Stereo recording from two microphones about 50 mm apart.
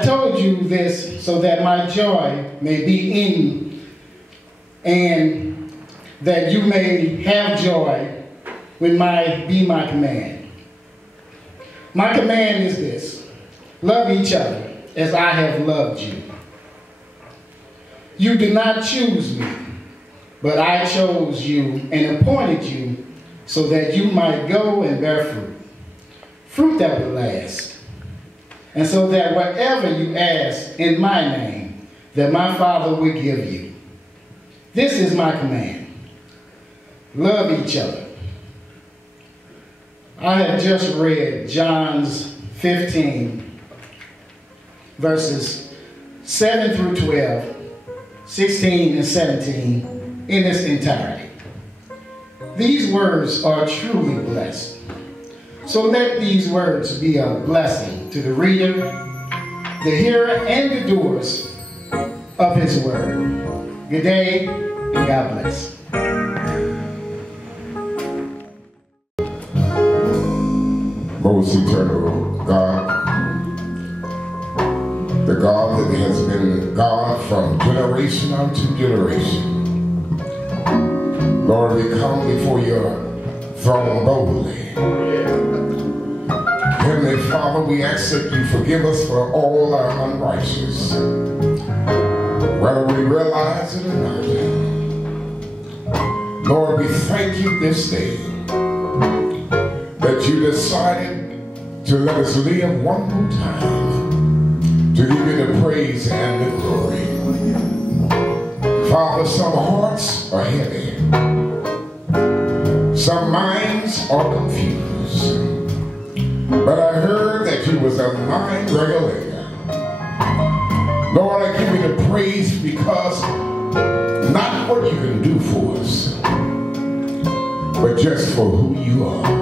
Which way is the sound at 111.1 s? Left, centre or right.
Left.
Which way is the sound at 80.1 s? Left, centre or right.
Left.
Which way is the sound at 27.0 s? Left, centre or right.
Centre.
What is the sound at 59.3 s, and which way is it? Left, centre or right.
Music, left.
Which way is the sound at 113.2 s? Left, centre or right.
Centre.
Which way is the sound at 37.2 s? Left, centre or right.
Centre.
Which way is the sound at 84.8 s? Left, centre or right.
Left.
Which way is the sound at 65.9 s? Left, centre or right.
Left.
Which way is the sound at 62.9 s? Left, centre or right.
Left.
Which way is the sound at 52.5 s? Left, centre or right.
Centre.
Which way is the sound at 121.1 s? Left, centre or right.
Centre.